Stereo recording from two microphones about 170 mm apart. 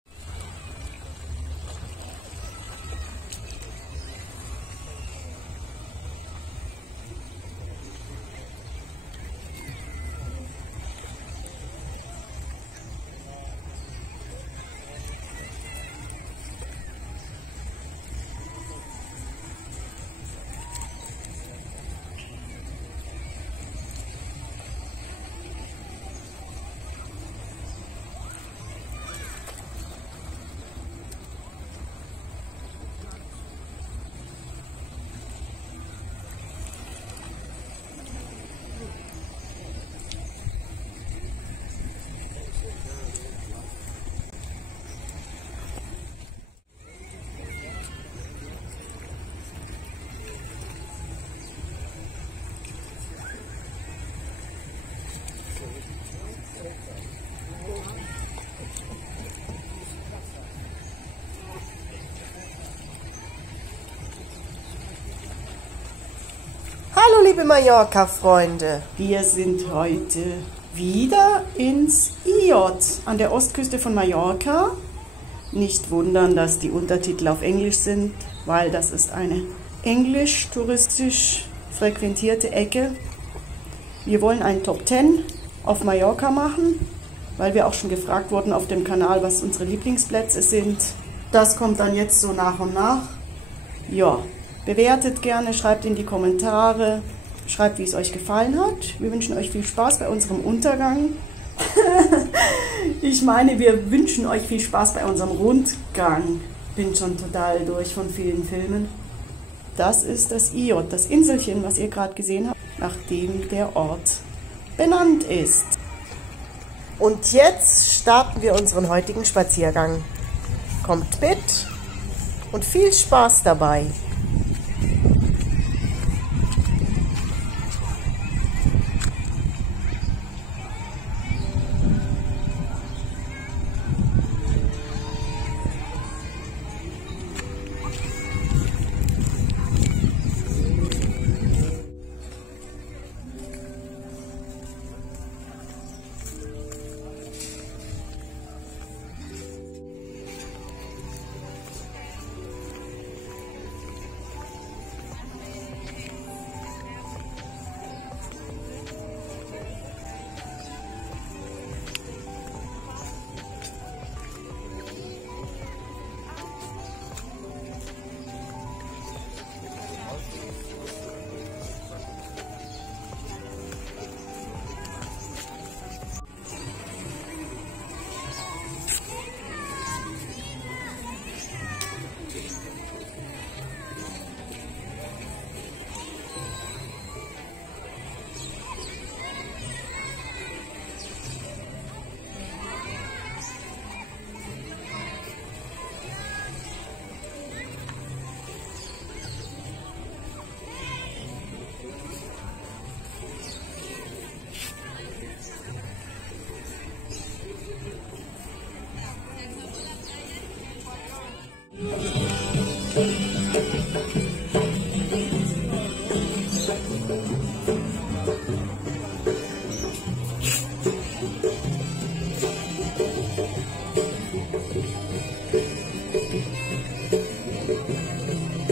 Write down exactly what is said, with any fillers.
Hallo liebe Mallorca-Freunde, wir sind heute wieder ins I J an der Ostküste von Mallorca. Nicht wundern, dass die Untertitel auf Englisch sind, weil das ist eine englisch-touristisch frequentierte Ecke. Wir wollen ein Top zehn auf Mallorca machen, weil wir auch schon gefragt wurden auf dem Kanal, was unsere Lieblingsplätze sind. Das kommt dann jetzt so nach und nach. Ja. Bewertet gerne, schreibt in die Kommentare, schreibt, wie es euch gefallen hat. Wir wünschen euch viel Spaß bei unserem Untergang. Ich meine, wir wünschen euch viel Spaß bei unserem Rundgang. Bin schon total durch von vielen Filmen. Das ist das I J, das Inselchen, was ihr gerade gesehen habt, nachdem der Ort benannt ist. Und jetzt starten wir unseren heutigen Spaziergang. Kommt mit und viel Spaß dabei.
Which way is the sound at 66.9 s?
15° right (ahead or behind).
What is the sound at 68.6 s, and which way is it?
A woman's voice, 15° right (ahead or behind).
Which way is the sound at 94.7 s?
15° right (ahead or behind).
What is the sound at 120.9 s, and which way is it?
A woman's voice, 5° right (ahead or behind).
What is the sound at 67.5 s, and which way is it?
A woman's voice, 15° right (ahead or behind).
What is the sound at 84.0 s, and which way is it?
A woman's voice, 10° right (ahead or behind).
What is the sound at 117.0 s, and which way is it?
A woman's voice, 10° right (ahead or behind).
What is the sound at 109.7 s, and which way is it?
A woman's voice, 15° right (ahead or behind).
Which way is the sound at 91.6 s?
15° right (ahead or behind).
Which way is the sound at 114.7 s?
10° right (ahead or behind).